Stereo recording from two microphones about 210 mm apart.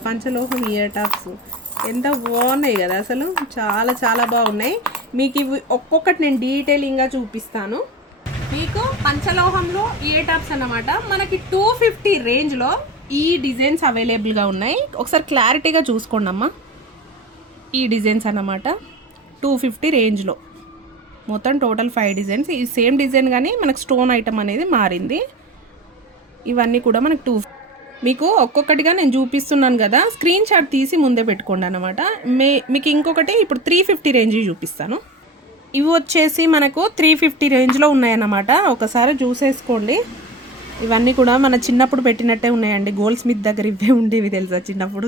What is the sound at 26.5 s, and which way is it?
A woman's voice, 40° right (ahead or behind).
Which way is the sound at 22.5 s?
40° right (ahead or behind).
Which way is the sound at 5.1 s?
45° right (ahead or behind).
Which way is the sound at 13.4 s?
30° right (ahead or behind).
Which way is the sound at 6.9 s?
30° right (ahead or behind).